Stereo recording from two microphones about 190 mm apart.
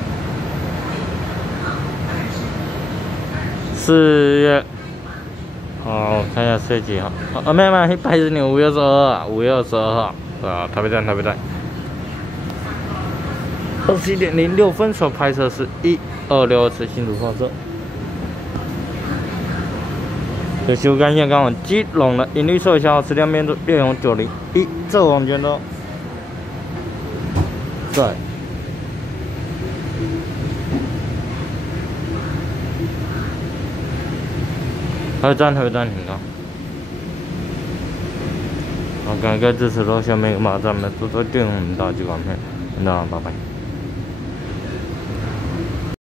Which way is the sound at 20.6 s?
20° right (ahead or behind).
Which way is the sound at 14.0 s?
5° right (ahead or behind).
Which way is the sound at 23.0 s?
10° left (ahead or behind).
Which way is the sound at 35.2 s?
5° right (ahead or behind).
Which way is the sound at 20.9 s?
Centre (ahead or behind).